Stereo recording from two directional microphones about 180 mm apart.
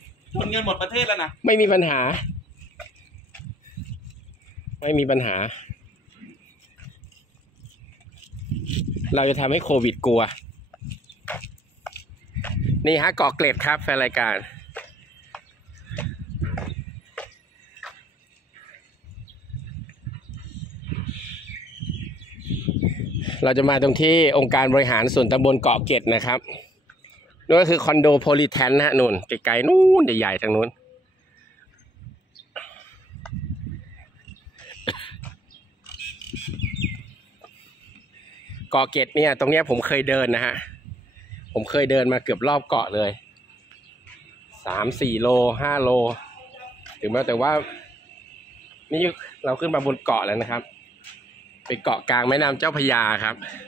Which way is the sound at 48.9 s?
10° left (ahead or behind).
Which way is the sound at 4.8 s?
45° left (ahead or behind).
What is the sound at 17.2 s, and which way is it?
Music, 5° left (ahead or behind).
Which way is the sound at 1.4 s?
50° left (ahead or behind).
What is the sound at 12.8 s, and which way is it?
Speech, 20° left (ahead or behind).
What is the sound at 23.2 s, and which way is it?
A man's voice, 30° left (ahead or behind).